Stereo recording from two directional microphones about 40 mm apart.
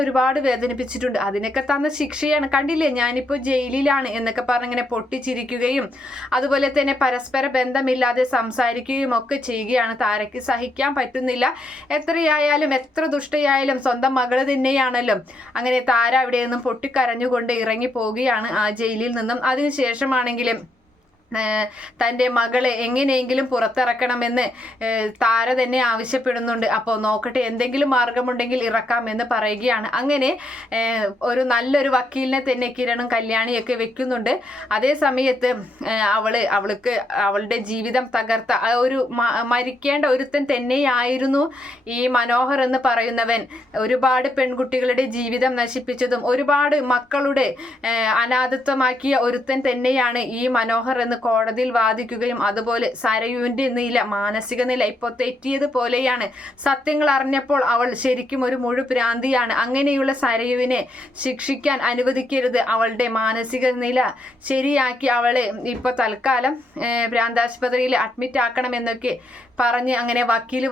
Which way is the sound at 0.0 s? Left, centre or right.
Centre.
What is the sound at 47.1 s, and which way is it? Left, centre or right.
A woman's voice, right.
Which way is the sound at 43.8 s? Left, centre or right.
Centre.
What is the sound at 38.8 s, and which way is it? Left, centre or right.
Speech, right.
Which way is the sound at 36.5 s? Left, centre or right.
Centre.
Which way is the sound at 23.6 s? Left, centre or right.
Centre.